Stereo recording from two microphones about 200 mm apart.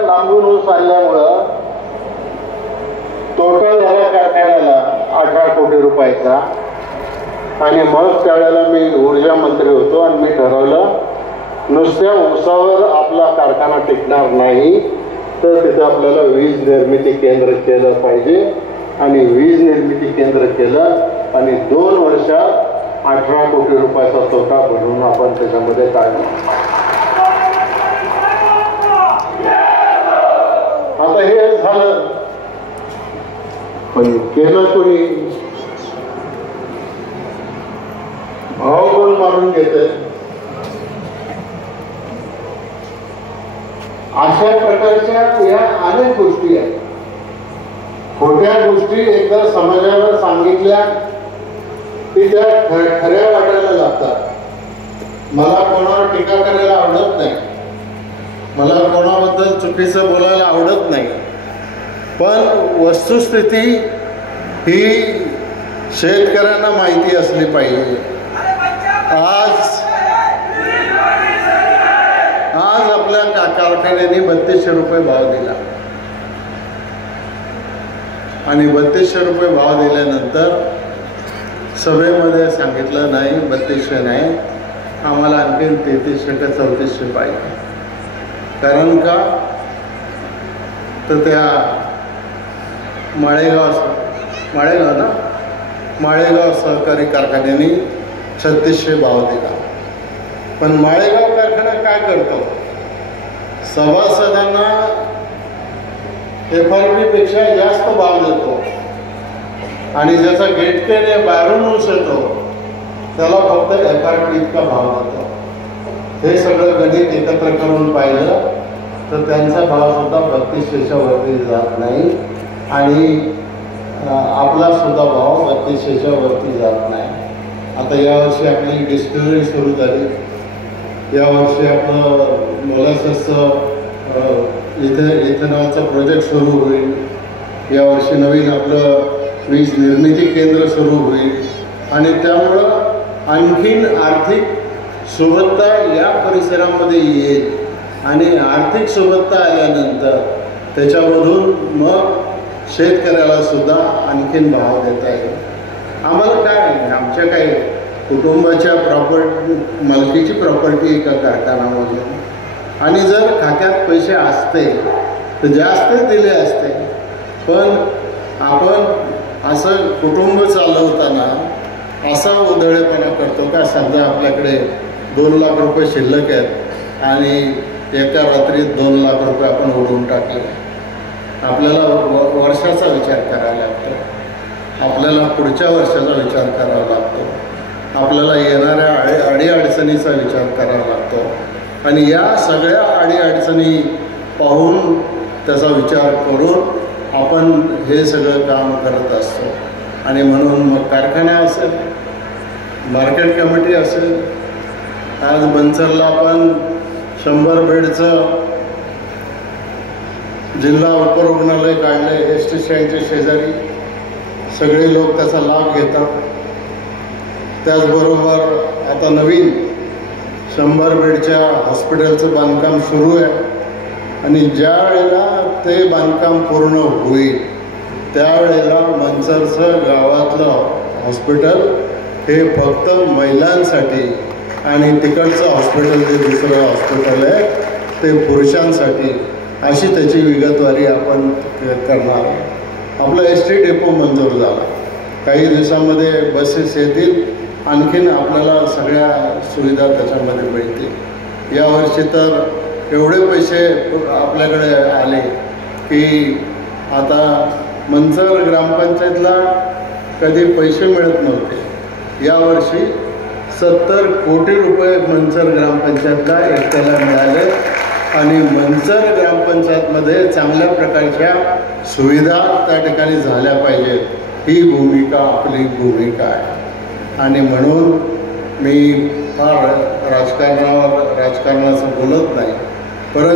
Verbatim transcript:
लांबून ऊस आणल्यामुळं टोटल झाला कारखान्याला अठरा कोटी रुपयाचा आणि मग त्यावेळेला मी ऊर्जा मंत्री होतो आणि मी ठरवलं नुसत्या ऊसावर आपला कारखाना टिकणार नाही तर तिथं आपल्याला वीज निर्मिती केंद्र केलं पाहिजे आणि वीज निर्मिती केंद्र केलं आणि दोन वर्षात अठरा कोटी रुपयाचा तोटा भरून आपण त्याच्यामध्ये काढला. आता हे झालं पण केलं कोणी भाव कोण मारून घेते. अशा प्रकारच्या या अनेक गोष्टी आहेत. खोट्या गोष्टी एकदा समाजाला सांगितल्या की त्या खऱ्या वाटायला लागतात. मला कोणावर टीका करायला आवडत नाही, मला कोणाबद्दल चुकीचं बोलायला आवडत नाही, पण वस्तुस्थिती ही शेतकऱ्यांना माहिती असली पाहिजे. आज आज आपल्या कारखान्याने बत्तीसशे रुपये भाव दिला आणि बत्तीसशे रुपये भाव दिल्यानंतर सभेमध्ये सांगितलं नाही बत्तीसशे नाही, आम्हाला आणखी तेहतीसशे का चौतीसशे पाहिजे. कारण का तर त्या माळेगाव माळेगाव ना माळेगाव सहकारी कारखान्याने छत्तीसशे भाव दिला. पण माळेगाव कारखाना काय करतो, सभासदांना एफ आर पी पेक्षा जास्त भाव देतो आणि ज्याचा गेटकेने बाहेरून ऊस येतो त्याला फक्त एफ आर पी इतका भाव देतो. हे सगळं गणित एकत्र करून पाहिलं तर त्यांचा भाव सुद्धा बत्तीसशेच्या वरती जात नाही आणि आपला सुद्धा भाव बत्तीसशेच्या वरती जात नाही. आता यावर्षी आपली डिस्टिलरी सुरू झाली, यावर्षी आपलं मोलासेसचं इथे इथेनॉलचं प्रोजेक्ट सुरू होईल, यावर्षी नवीन आपलं वीज निर्मिती केंद्र सुरू होईल आणि त्यामुळं आणखीन आर्थिक सुबत्ता या परिसरामध्ये येईल आणि आर्थिक सुबत्ता आल्यानंतर त्याच्यामधून मग शेतकऱ्याला सुद्धा आणखीन भाव देता येईल. आम्हाला काय आमच्या काही कुटुंबाच्या प्रॉपर्टी मालकीची प्रॉपर्टी एका कारखान्यामध्ये आणि जर खात्यात पैसे असते तर जास्त दिले असते. पण आपण असं कुटुंब चालवताना असा उधळेपणा करतो का समजा आपल्याकडे दोन लाख रुपये शिल्लक आहेत आणि एका रात्रीत दोन लाख रुपये आपण उडवून टाकले. आपल्याला वर्षाचा विचार करावा लागतो, आपल्याला पुढच्या वर्षाचा विचार करावा लागतो, आपल्याला येणाऱ्या अडी अडीअडचणीचा विचार करावा लागतो आणि या सगळ्या अडीअडचणी पाहून त्याचा विचार करून आपण हे सगळं काम करत असतो. आणि म्हणून मग कारखाना असेल, मार्केट कमिटी असेल, आज बनसरला आपण शंभर बेडचं जिल्हा उपरुग्णालय काढलं आहे एस टी स्टँडच्या शेजारी, सगळे लोक त्याचा लाभ घेतात. त्याचबरोबर आता नवीन शंभर बेडच्या हॉस्पिटलचं बांधकाम सुरू आहे आणि ज्या वेळेला ते बांधकाम पूर्ण होईल त्यावेळेला मंचरचं गावातलं हॉस्पिटल हे फक्त महिलांसाठी आणि तिकडचं हॉस्पिटल जे दुसरं हॉस्पिटल आहे ते पुरुषांसाठी अशी त्याची विगतवारी आपण करणार. आपला एस टी डेपो मंजूर झाला, काही दिवसामध्ये बसेस येतील, आणखीन आपल्याला सगळ्या सुविधा त्याच्यामध्ये मिळतील. यावर्षी तर एवढे पैसे आपल्याकडे आले की आता मंचर ग्रामपंचायतला कधी पैसे मिळत नव्हते, यावर्षी सत्तर कोटी रुपये मंचर ग्रामपंचायतला एकट्याला मिळाले आणि मंचर ग्रामपंचायतमध्ये चांगल्या प्रकारच्या सुविधा त्या ठिकाणी झाल्या पाहिजेत ही भूमिका आपली भूमिका आहे. आणि म्हणून मी फार राजकारणावर राजकारणाचं बोलत नाही, परंतु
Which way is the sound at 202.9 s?
55° left (ahead or behind).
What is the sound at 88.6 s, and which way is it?
A man's voice, 55° left (ahead or behind).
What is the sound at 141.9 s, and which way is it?
A man's voice, 60° left (ahead or behind).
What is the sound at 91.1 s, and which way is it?
A man's voice, 55° left (ahead or behind).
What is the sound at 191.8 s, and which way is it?
A man's voice, 55° left (ahead or behind).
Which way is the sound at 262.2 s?
50° left (ahead or behind).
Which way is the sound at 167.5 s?
60° left (ahead or behind).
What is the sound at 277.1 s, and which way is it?
A man's voice, 50° left (ahead or behind).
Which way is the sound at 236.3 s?
45° left (ahead or behind).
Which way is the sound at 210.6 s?
50° left (ahead or behind).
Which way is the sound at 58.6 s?
60° left (ahead or behind).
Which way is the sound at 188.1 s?
55° left (ahead or behind).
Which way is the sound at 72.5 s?
55° left (ahead or behind).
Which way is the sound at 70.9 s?
50° left (ahead or behind).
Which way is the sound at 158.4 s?
60° left (ahead or behind).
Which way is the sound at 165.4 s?
60° left (ahead or behind).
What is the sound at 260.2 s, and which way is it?
A man's voice, 50° left (ahead or behind).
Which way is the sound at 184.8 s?
55° left (ahead or behind).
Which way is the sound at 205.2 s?
55° left (ahead or behind).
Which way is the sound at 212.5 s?
45° left (ahead or behind).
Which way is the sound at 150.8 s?
55° left (ahead or behind).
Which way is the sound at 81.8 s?
55° left (ahead or behind).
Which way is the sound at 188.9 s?
55° left (ahead or behind).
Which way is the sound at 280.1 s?
50° left (ahead or behind).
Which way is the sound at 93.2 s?
55° left (ahead or behind).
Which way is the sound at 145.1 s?
55° left (ahead or behind).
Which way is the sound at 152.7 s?
55° left (ahead or behind).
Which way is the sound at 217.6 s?
45° left (ahead or behind).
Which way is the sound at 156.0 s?
60° left (ahead or behind).